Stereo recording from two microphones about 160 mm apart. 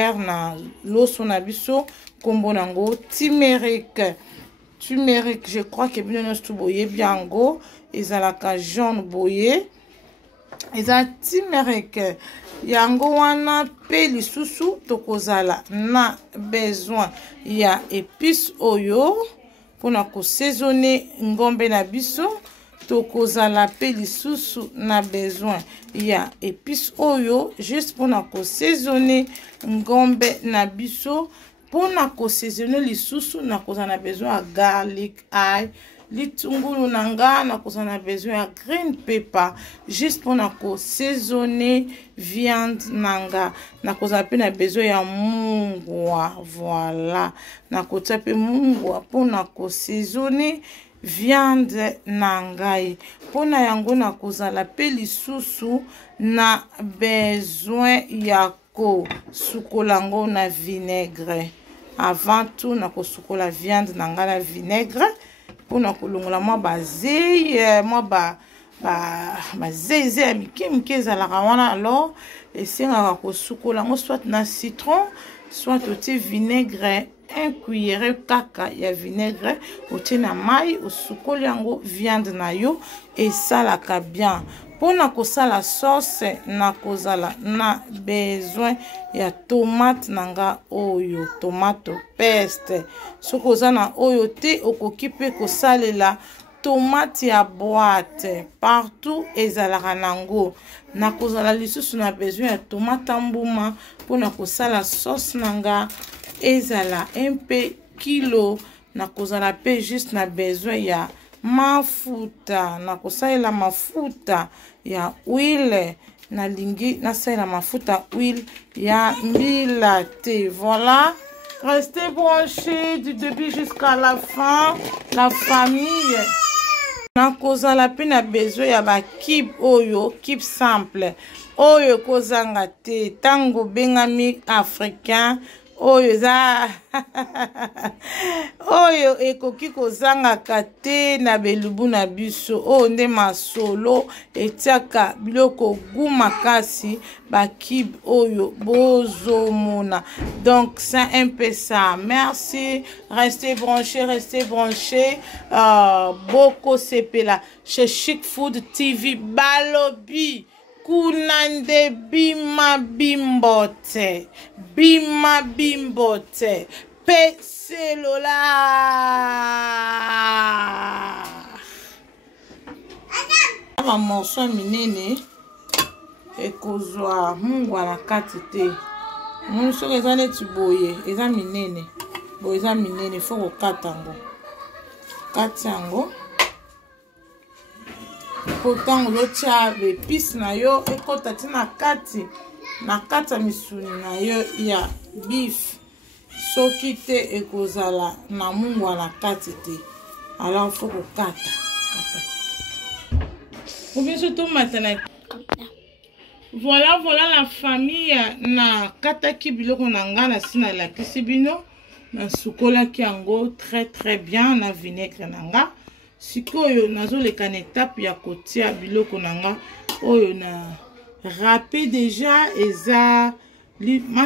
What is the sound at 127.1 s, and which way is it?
Speech, centre (ahead or behind).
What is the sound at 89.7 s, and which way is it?
A woman's voice, centre (ahead or behind).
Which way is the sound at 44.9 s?
10° right (ahead or behind).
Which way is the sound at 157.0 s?
Centre (ahead or behind).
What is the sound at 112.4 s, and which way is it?
Speech, 5° right (ahead or behind).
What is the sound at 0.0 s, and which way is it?
Speech, 10° right (ahead or behind).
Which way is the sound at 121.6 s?
5° left (ahead or behind).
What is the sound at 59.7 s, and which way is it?
Speech, 10° right (ahead or behind).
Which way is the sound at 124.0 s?
10° left (ahead or behind).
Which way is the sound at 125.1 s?
15° right (ahead or behind).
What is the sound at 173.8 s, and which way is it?
Speech, 25° right (ahead or behind).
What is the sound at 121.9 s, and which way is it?
Music, 20° left (ahead or behind).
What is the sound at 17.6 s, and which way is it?
Speech, 5° right (ahead or behind).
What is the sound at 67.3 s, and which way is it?
A woman's voice, 15° right (ahead or behind).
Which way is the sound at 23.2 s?
10° right (ahead or behind).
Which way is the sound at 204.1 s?
60° right (ahead or behind).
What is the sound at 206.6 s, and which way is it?
A woman's voice, 80° right.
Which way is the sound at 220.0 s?
65° right (ahead or behind).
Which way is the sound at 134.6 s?
5° right (ahead or behind).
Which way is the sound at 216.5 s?
70° right (ahead or behind).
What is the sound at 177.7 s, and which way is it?
Speech, 30° right (ahead or behind).